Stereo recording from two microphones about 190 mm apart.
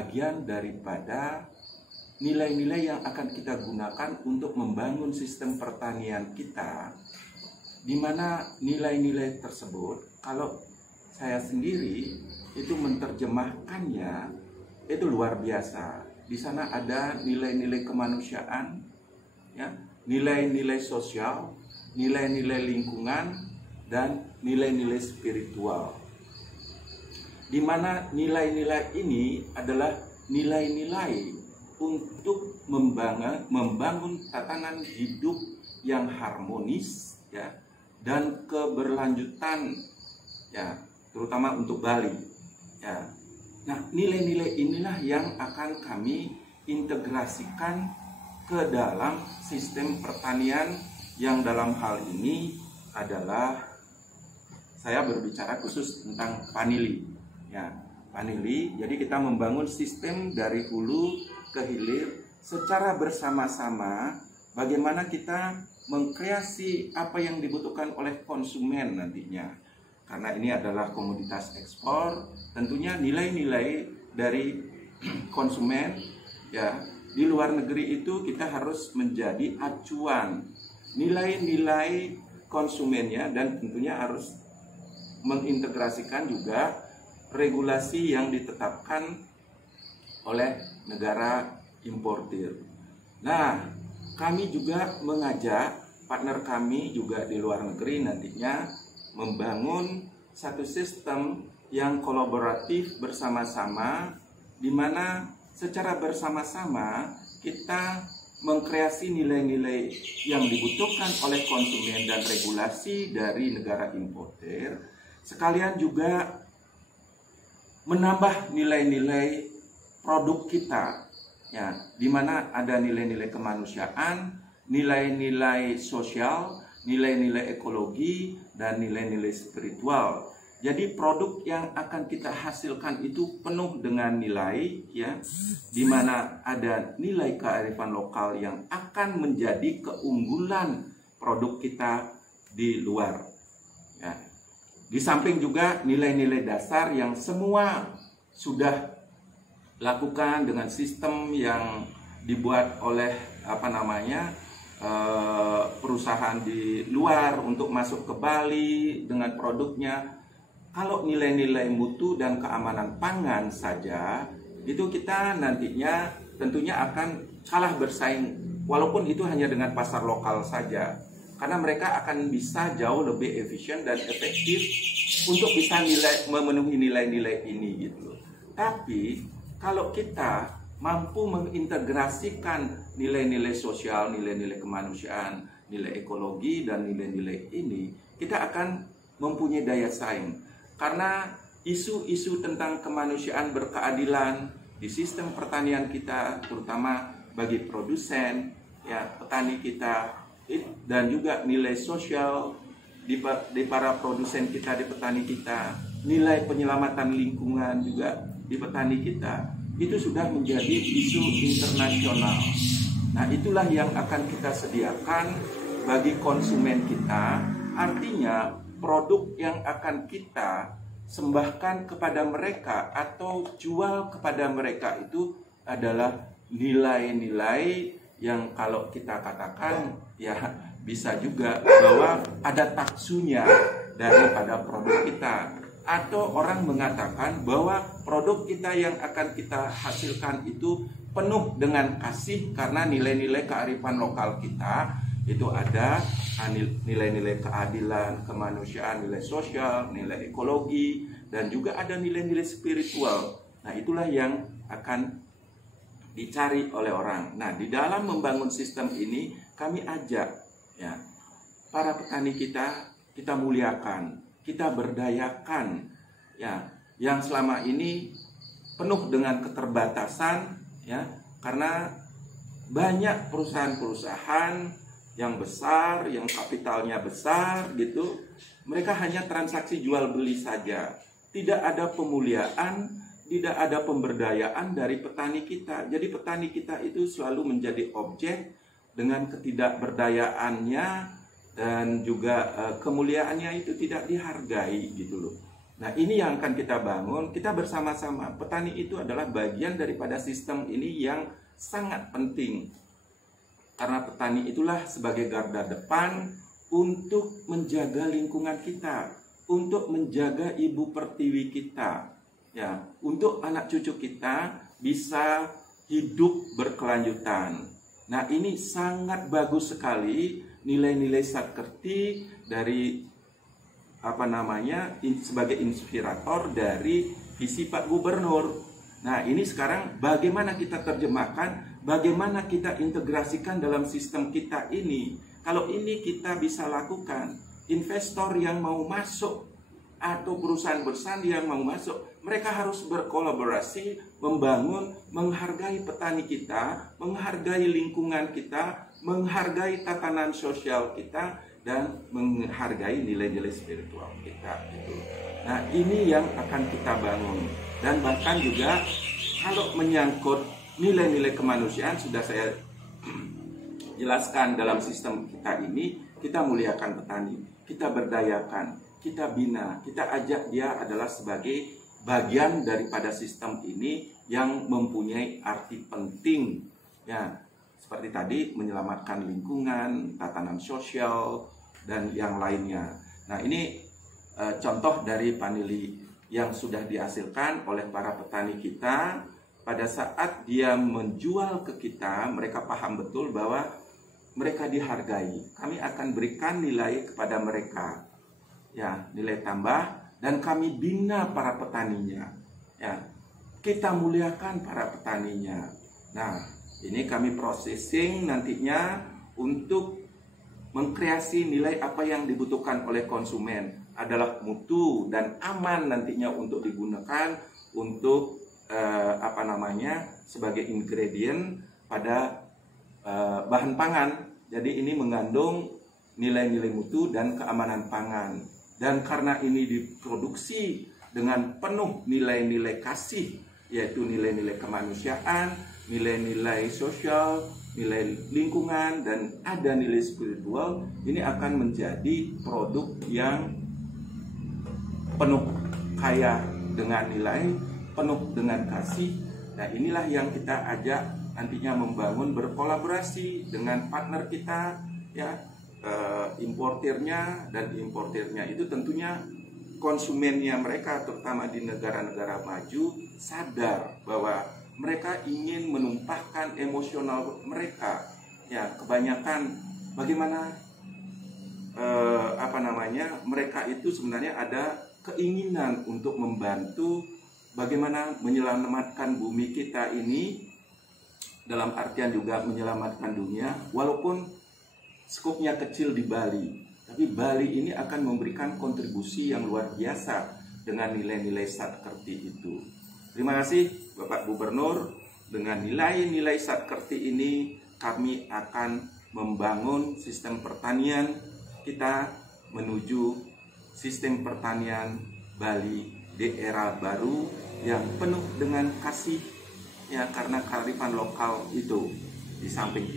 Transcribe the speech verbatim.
bagian daripada nilai-nilai yang akan kita gunakan untuk membangun sistem pertanian kita, di mana nilai-nilai tersebut, kalau saya sendiri itu menerjemahkannya itu luar biasa. Di sana ada nilai-nilai kemanusiaan, ya, nilai-nilai sosial, nilai-nilai lingkungan, dan nilai-nilai spiritual. Di mana nilai-nilai ini adalah nilai-nilai untuk membangun, membangun tatanan hidup yang harmonis, ya, dan keberlanjutan, ya, terutama untuk Bali, ya. Nah, nilai-nilai inilah yang akan kami integrasikan ke dalam sistem pertanian yang dalam hal ini adalah, saya berbicara khusus tentang Panili, ya, Panili. Jadi kita membangun sistem dari hulu ke hilir secara bersama-sama, bagaimana kita mengkreasi apa yang dibutuhkan oleh konsumen nantinya. Karena ini adalah komoditas ekspor, tentunya nilai-nilai dari konsumen, ya, di luar negeri itu kita harus menjadi acuan. Nilai-nilai konsumennya, dan tentunya harus mengintegrasikan juga regulasi yang ditetapkan oleh negara importir. Nah, kami juga mengajak partner kami juga di luar negeri nantinya membangun satu sistem yang kolaboratif bersama-sama, di mana secara bersama-sama kita mengkreasi nilai-nilai yang dibutuhkan oleh konsumen dan regulasi dari negara importer, sekalian juga menambah nilai-nilai produk kita, ya, di mana ada nilai-nilai kemanusiaan, nilai-nilai sosial, nilai-nilai ekologi, dan nilai-nilai spiritual. Jadi produk yang akan kita hasilkan itu penuh dengan nilai, ya, di mana ada nilai kearifan lokal yang akan menjadi keunggulan produk kita di luar, ya. Di samping juga nilai-nilai dasar yang semua sudah lakukan dengan sistem yang dibuat oleh apa namanya perusahaan di luar untuk masuk ke Bali dengan produknya. Kalau nilai-nilai mutu dan keamanan pangan saja, itu kita nantinya tentunya akan kalah bersaing, walaupun itu hanya dengan pasar lokal saja, karena mereka akan bisa jauh lebih efisien dan efektif untuk bisa nilai, memenuhi nilai-nilai ini gitu. Tapi kalau kita mampu mengintegrasikan nilai-nilai sosial, nilai-nilai kemanusiaan, nilai ekologi, dan nilai-nilai ini, kita akan mempunyai daya saing. Karena isu-isu tentang kemanusiaan berkeadilan di sistem pertanian kita, terutama bagi produsen, ya, petani kita, dan juga nilai sosial di, di para produsen kita, di petani kita, nilai penyelamatan lingkungan juga di petani kita, itu sudah menjadi isu internasional. Nah, itulah yang akan kita sediakan bagi konsumen kita. Artinya produk yang akan kita sembahkan kepada mereka atau jual kepada mereka itu adalah nilai-nilai yang kalau kita katakan, ya, bisa juga bahwa ada taksunya daripada produk kita. Atau orang mengatakan bahwa produk kita yang akan kita hasilkan itu penuh dengan kasih, karena nilai-nilai kearifan lokal kita itu ada nilai-nilai keadilan, kemanusiaan, nilai sosial, nilai ekologi, dan juga ada nilai-nilai spiritual. Nah, itulah yang akan dicari oleh orang. Nah, di dalam membangun sistem ini kami ajak, ya, para petani kita, kita muliakan, kita berdayakan, ya, yang selama ini penuh dengan keterbatasan, ya, karena banyak perusahaan-perusahaan yang besar, yang kapitalnya besar gitu, mereka hanya transaksi jual beli saja. Tidak ada pemuliaan, tidak ada pemberdayaan dari petani kita. Jadi petani kita itu selalu menjadi objek dengan ketidakberdayaannya, dan juga uh, kemuliaannya itu tidak dihargai gitu loh. Nah, ini yang akan kita bangun, kita bersama-sama. Petani itu adalah bagian daripada sistem ini yang sangat penting. Karena petani itulah sebagai garda depan untuk menjaga lingkungan kita, untuk menjaga ibu pertiwi kita, ya, untuk anak cucu kita bisa hidup berkelanjutan. Nah, ini sangat bagus sekali nilai-nilai Satkirti dari apa namanya in, sebagai inspirator dari visi Pak Gubernur. Nah, ini sekarang bagaimana kita terjemahkan, bagaimana kita integrasikan dalam sistem kita ini. Kalau ini kita bisa lakukan, investor yang mau masuk atau perusahaan-perusahaan yang mau masuk, mereka harus berkolaborasi, membangun, menghargai petani kita, menghargai lingkungan kita, menghargai tatanan sosial kita, dan menghargai nilai-nilai spiritual kita gitu. Nah, ini yang akan kita bangun. Dan bahkan juga kalau menyangkut nilai-nilai kemanusiaan, sudah saya jelaskan dalam sistem kita ini, kita muliakan petani, kita berdayakan, kita bina, kita ajak dia adalah sebagai bagian daripada sistem ini yang mempunyai arti penting, ya, seperti tadi menyelamatkan lingkungan, tatanan sosial, dan yang lainnya. Nah, ini e, contoh dari panili yang sudah dihasilkan oleh para petani kita. Pada saat dia menjual ke kita, mereka paham betul bahwa mereka dihargai. Kami akan berikan nilai kepada mereka, ya, nilai tambah, dan kami bina para petaninya, ya, kita muliakan para petaninya. Nah, ini kami processing nantinya untuk mengkreasi nilai apa yang dibutuhkan oleh konsumen adalah mutu dan aman nantinya untuk digunakan untuk eh, apa namanya sebagai ingredient pada eh, bahan pangan. Jadi ini mengandung nilai-nilai mutu dan keamanan pangan. Dan karena ini diproduksi dengan penuh nilai-nilai kasih, yaitu nilai-nilai kemanusiaan, nilai-nilai sosial, nilai lingkungan, dan ada nilai spiritual, ini akan menjadi produk yang penuh kaya dengan nilai, penuh dengan kasih. Nah, inilah yang kita ajak nantinya membangun berkolaborasi dengan partner kita, ya, eh, importirnya, dan importirnya itu tentunya konsumennya mereka, terutama di negara-negara maju, sadar bahwa mereka ingin menumpahkan emosional mereka, ya, kebanyakan bagaimana eh, apa namanya mereka itu sebenarnya ada keinginan untuk membantu bagaimana menyelamatkan bumi kita ini, dalam artian juga menyelamatkan dunia, walaupun skopnya kecil di Bali, tapi Bali ini akan memberikan kontribusi yang luar biasa dengan nilai-nilai Satkirti itu. Terima kasih Bapak Gubernur, dengan nilai-nilai Satkirti ini kami akan membangun sistem pertanian kita menuju sistem pertanian Bali di era baru yang penuh dengan kasih, ya, karena kearifan lokal itu di samping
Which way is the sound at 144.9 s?
Centre (ahead or behind).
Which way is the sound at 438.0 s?
Centre (ahead or behind).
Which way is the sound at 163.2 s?
Centre (ahead or behind).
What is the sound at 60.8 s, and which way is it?
A man's voice, centre (ahead or behind).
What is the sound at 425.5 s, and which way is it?
Speech, centre (ahead or behind).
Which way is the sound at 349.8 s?
Centre (ahead or behind).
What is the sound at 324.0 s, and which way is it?
Speech, centre (ahead or behind).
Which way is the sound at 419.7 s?
Centre (ahead or behind).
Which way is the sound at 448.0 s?
Centre (ahead or behind).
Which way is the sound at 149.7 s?
Centre (ahead or behind).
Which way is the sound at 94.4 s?
Centre (ahead or behind).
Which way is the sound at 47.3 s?
Centre (ahead or behind).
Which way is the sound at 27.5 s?
Centre (ahead or behind).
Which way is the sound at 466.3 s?
15° right (ahead or behind).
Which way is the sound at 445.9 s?
15° right (ahead or behind).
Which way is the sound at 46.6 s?
Centre (ahead or behind).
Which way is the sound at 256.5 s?
Centre (ahead or behind).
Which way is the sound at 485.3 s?
Centre (ahead or behind).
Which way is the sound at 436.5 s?
15° right (ahead or behind).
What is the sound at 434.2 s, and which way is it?
Speech, centre (ahead or behind).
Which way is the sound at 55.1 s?
Centre (ahead or behind).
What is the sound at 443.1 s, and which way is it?
Speech, 15° right (ahead or behind).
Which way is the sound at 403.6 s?
Centre (ahead or behind).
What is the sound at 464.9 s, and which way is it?
Speech, 15° right (ahead or behind).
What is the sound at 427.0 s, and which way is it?
Speech, 15° right (ahead or behind).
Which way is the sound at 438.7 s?
15° right (ahead or behind).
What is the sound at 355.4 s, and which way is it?
A man's voice, centre (ahead or behind).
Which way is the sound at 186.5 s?
Centre (ahead or behind).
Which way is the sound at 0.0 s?
Centre (ahead or behind).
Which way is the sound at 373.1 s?
Centre (ahead or behind).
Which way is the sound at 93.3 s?
Centre (ahead or behind).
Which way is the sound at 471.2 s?
Centre (ahead or behind).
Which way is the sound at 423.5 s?
15° right (ahead or behind).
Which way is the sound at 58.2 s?
Centre (ahead or behind).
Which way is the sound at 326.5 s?
Centre (ahead or behind).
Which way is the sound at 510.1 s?
Centre (ahead or behind).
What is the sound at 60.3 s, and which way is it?
Speech, 15° right (ahead or behind).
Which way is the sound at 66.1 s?
15° right (ahead or behind).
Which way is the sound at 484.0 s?
15° right (ahead or behind).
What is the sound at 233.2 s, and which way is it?
Speech, centre (ahead or behind).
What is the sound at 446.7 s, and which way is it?
Speech, 15° right (ahead or behind).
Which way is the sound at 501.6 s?
10° right (ahead or behind).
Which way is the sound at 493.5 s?
Centre (ahead or behind).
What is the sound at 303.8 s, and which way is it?
Speech, centre (ahead or behind).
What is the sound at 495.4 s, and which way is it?
A man's voice, centre (ahead or behind).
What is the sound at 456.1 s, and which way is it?
A man's voice, centre (ahead or behind).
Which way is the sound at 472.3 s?
Centre (ahead or behind).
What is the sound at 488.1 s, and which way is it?
Speech, centre (ahead or behind).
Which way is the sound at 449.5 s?
15° right (ahead or behind).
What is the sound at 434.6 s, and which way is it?
Speech, 15° right (ahead or behind).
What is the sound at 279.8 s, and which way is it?
A man's voice, centre (ahead or behind).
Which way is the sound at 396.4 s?
Centre (ahead or behind).